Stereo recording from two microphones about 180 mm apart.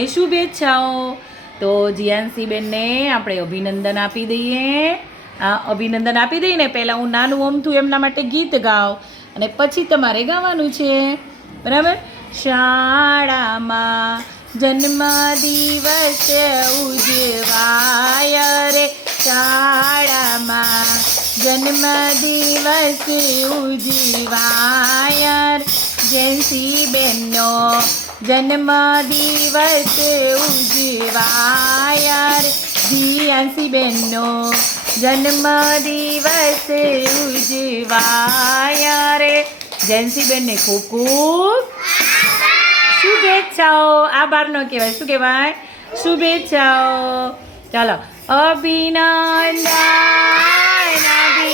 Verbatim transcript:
શુભેચ્છાઓ. તો જીયાન્સી બેનને આપણે અભિનંદન આપી દઈએ. આ અભિનંદન આપી દઈને પહેલાં હું નાનું અમથું એમના માટે ગીત ગાઉં અને પછી તમારે ગાવાનું છે, બરાબર. શાળામાં જન્મદિવસ ઉજવાય રે, શાળામાં જન્મદિવસ ઉજવાય, જેન્સી બેનનો જન્મદિવસ ઉજવાય, જીયાન્સી બેનનો જન્મદિવસ ઉજવાય રે. જેન્સી બેનને ખૂબ ખૂબ શુભેચ્છાઓ. આભાર ન કહેવાય, શું કહેવાય? શુભેચ્છાઓ. ચાલો, અભિનંદન.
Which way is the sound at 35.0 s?
10° right (ahead or behind).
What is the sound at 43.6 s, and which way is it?
Speech, 10° right (ahead or behind).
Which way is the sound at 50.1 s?
10° right (ahead or behind).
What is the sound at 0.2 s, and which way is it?
A woman's voice, 5° right (ahead or behind).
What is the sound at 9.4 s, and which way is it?
Music, 25° right (ahead or behind).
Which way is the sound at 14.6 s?
20° right (ahead or behind).